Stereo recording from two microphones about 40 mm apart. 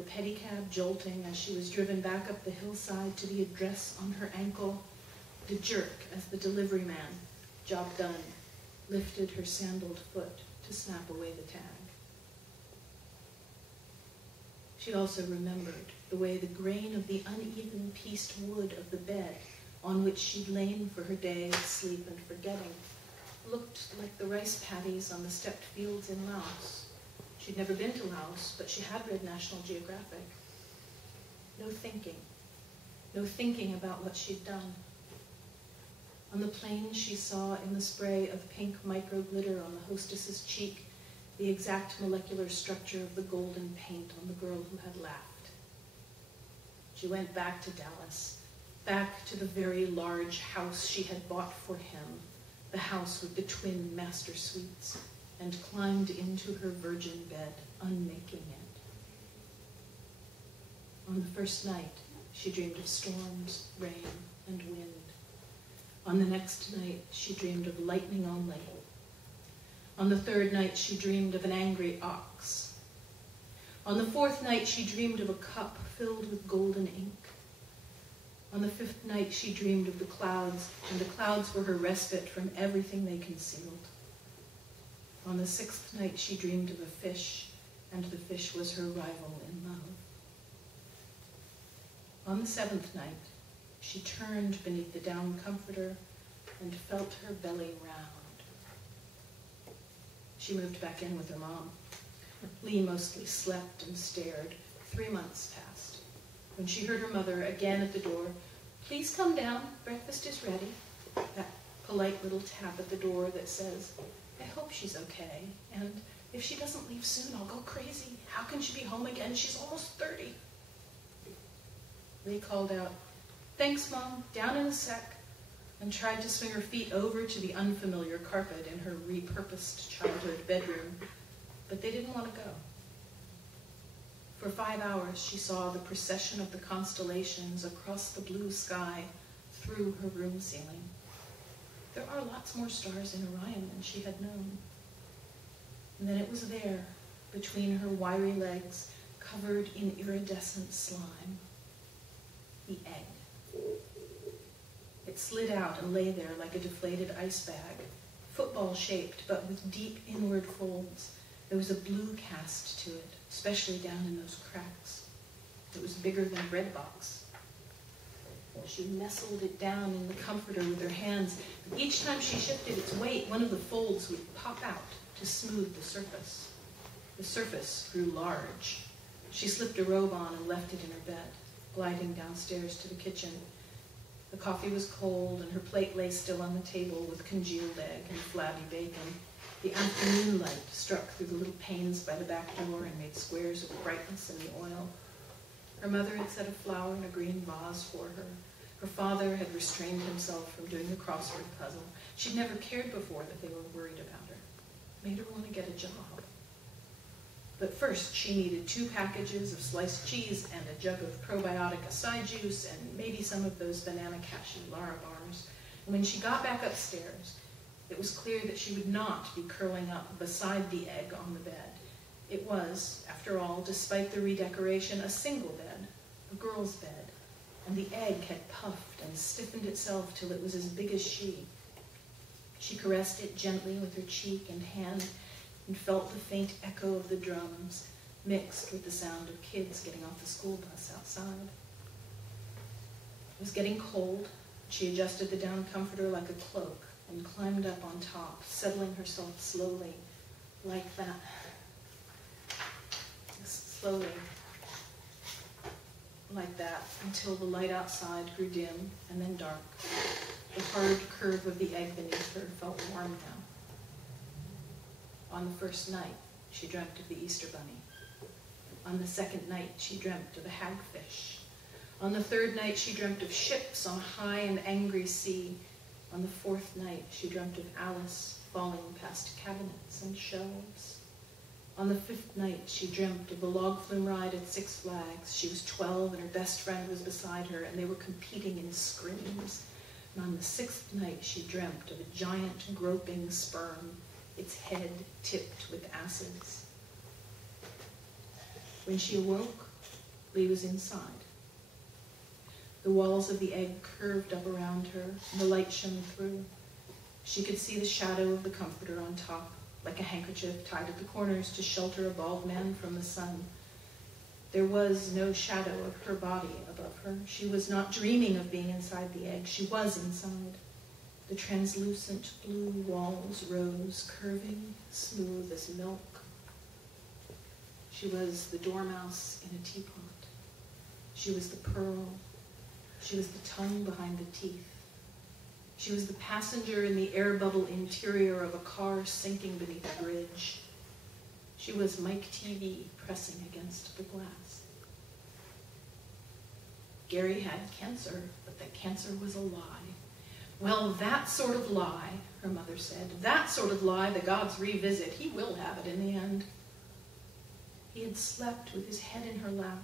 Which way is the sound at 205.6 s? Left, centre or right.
Centre.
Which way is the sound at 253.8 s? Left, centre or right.
Centre.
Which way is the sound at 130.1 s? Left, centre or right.
Centre.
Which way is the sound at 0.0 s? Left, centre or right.
Centre.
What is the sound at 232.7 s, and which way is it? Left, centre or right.
A woman's voice, centre.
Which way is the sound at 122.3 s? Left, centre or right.
Centre.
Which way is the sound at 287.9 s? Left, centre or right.
Centre.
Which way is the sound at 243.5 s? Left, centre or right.
Centre.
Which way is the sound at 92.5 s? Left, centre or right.
Centre.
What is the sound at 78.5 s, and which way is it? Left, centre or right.
Speech, centre.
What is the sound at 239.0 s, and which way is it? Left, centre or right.
Speech, centre.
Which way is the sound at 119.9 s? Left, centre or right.
Centre.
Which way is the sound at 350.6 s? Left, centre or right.
Centre.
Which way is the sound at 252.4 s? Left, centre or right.
Centre.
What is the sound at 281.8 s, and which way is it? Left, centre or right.
Speech, centre.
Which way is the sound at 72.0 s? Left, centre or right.
Centre.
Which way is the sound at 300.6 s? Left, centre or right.
Centre.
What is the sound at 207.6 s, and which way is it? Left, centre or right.
Speech, centre.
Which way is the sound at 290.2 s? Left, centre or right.
Centre.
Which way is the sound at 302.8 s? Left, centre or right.
Centre.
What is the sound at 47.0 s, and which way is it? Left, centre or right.
Speech, centre.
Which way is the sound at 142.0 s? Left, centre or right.
Centre.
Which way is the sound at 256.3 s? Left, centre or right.
Centre.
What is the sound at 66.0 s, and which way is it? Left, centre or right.
Speech, centre.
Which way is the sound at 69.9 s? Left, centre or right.
Centre.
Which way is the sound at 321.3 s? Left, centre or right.
Centre.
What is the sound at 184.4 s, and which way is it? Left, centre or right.
A woman's voice, centre.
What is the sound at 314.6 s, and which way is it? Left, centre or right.
A man's voice, centre.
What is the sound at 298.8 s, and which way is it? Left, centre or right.
Speech, centre.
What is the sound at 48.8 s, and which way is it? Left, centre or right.
Speech, centre.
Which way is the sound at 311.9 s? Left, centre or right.
Centre.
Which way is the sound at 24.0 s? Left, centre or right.
Centre.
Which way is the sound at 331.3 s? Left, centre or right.
Centre.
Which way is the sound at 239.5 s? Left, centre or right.
Centre.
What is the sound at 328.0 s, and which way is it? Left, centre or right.
Speech, centre.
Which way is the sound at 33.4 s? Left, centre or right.
Centre.